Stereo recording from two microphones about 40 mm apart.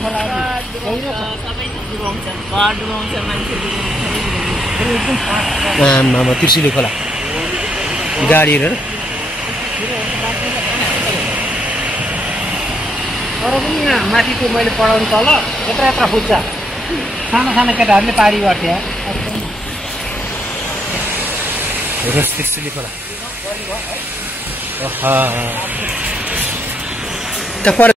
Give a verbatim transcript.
आमा त्रिशुली खोला गाडीहरु तर पनि यहाँ माथिको मैले पढाउनु तल यत्रा यत्रा फुच्चा सानो सानो केटाहरूले पारी गर्थ्यो रस त्रिशुली खोला अहा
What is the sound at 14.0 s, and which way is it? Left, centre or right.
Speech, centre.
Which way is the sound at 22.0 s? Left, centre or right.
Right.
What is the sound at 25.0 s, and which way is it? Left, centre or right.
Speech, right.